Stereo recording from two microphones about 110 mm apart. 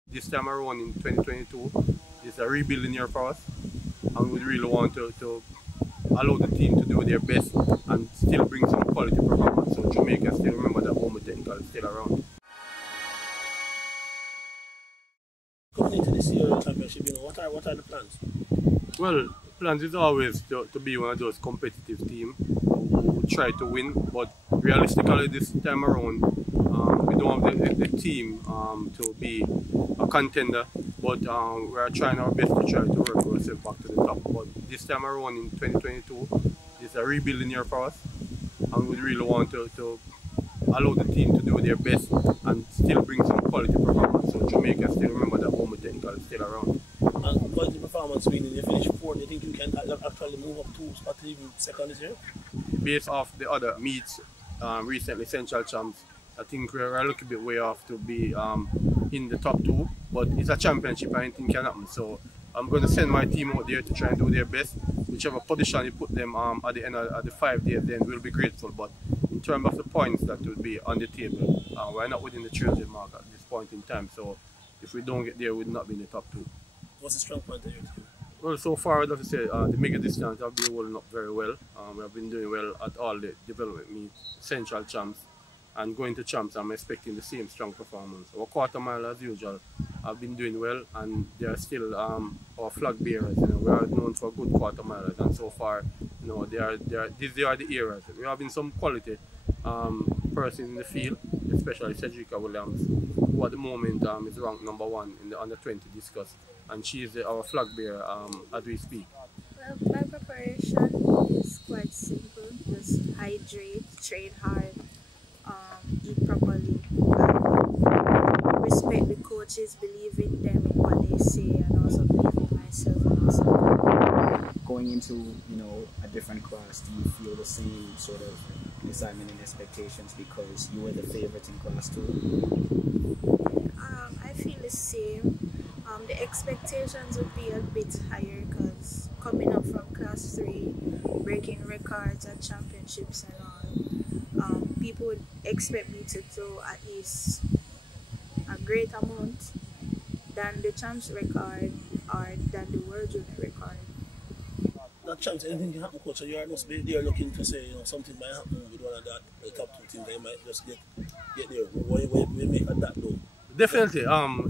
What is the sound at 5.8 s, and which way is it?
Honk, 15° left (ahead or behind).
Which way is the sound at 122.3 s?
5° right (ahead or behind).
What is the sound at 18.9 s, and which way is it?
Speech, centre (ahead or behind).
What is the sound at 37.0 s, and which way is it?
Speech, centre (ahead or behind).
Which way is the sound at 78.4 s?
Centre (ahead or behind).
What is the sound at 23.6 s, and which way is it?
Speech, centre (ahead or behind).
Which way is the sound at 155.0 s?
20° left (ahead or behind).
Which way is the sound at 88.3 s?
Centre (ahead or behind).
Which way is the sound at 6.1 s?
Centre (ahead or behind).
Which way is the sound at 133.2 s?
15° right (ahead or behind).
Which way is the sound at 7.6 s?
15° left (ahead or behind).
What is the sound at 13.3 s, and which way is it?
Music, centre (ahead or behind).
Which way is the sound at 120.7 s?
15° right (ahead or behind).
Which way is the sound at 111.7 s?
Centre (ahead or behind).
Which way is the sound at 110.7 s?
15° right (ahead or behind).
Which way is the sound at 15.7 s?
20° left (ahead or behind).